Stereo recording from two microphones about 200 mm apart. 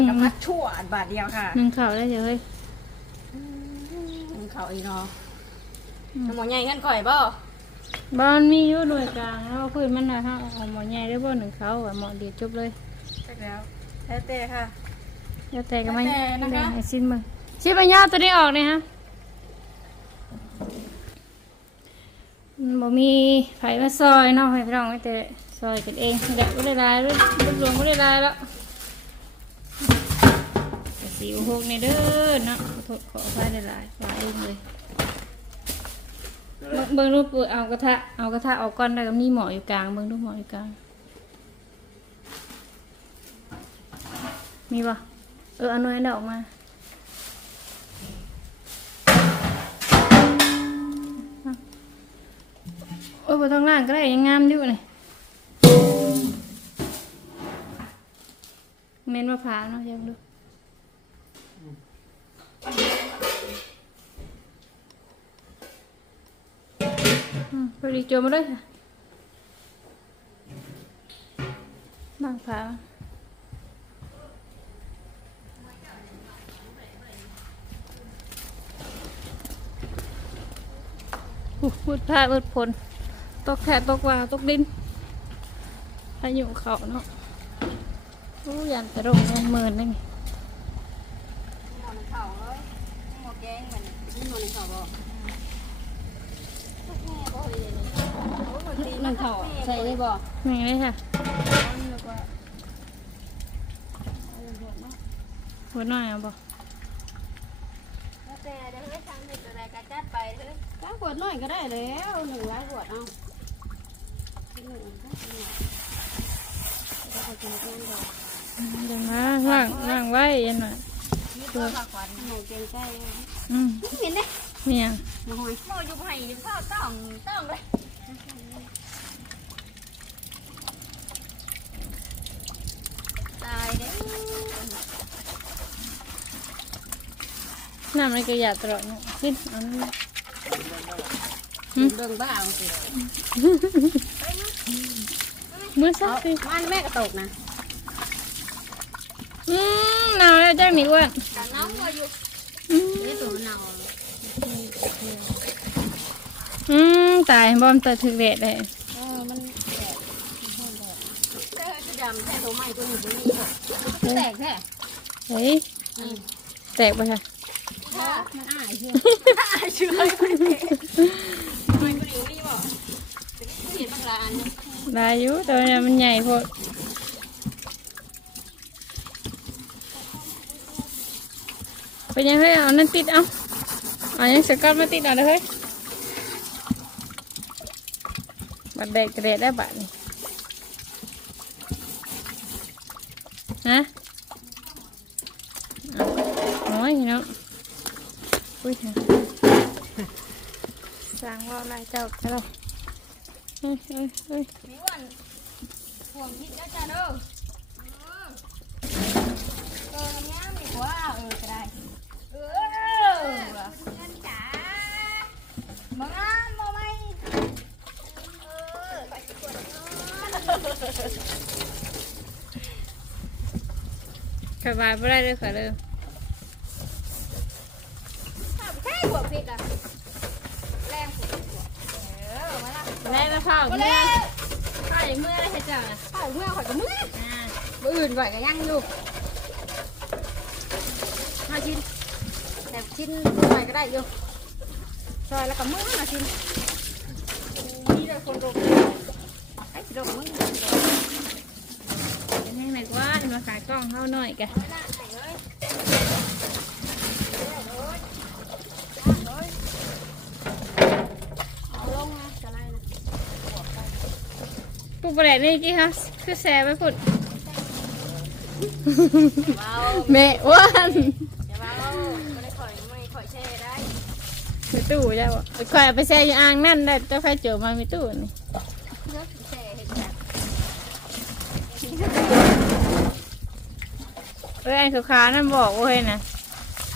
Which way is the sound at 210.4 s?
15° left (ahead or behind).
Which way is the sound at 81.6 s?
Centre (ahead or behind).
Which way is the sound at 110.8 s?
30° left (ahead or behind).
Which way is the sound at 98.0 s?
20° left (ahead or behind).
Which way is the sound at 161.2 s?
25° right (ahead or behind).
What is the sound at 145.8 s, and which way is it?
Speech, 25° left (ahead or behind).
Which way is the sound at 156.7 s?
35° left (ahead or behind).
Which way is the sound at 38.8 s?
5° left (ahead or behind).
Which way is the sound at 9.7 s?
20° left (ahead or behind).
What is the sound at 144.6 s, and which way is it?
Frying, centre (ahead or behind).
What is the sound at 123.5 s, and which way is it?
Speech, 30° left (ahead or behind).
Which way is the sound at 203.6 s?
30° left (ahead or behind).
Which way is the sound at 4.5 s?
20° left (ahead or behind).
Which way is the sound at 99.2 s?
25° left (ahead or behind).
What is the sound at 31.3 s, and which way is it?
Speech, 35° right (ahead or behind).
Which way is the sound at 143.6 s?
15° left (ahead or behind).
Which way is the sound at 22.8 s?
35° left (ahead or behind).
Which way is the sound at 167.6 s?
20° right (ahead or behind).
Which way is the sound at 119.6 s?
25° left (ahead or behind).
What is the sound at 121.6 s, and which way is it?
Speech, centre (ahead or behind).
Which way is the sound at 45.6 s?
10° right (ahead or behind).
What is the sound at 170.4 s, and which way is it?
Speech, 10° left (ahead or behind).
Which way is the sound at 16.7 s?
15° left (ahead or behind).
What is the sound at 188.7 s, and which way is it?
Speech, 15° left (ahead or behind).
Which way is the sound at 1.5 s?
35° left (ahead or behind).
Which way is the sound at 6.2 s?
20° left (ahead or behind).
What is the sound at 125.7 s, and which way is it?
Speech, 10° right (ahead or behind).